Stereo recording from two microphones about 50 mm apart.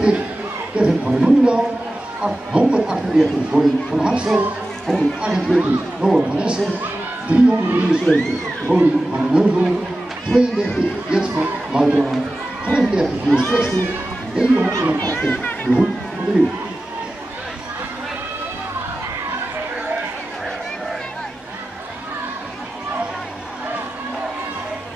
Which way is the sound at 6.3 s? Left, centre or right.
Right.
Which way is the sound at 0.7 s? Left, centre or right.
Right.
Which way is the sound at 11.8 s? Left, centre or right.
Centre.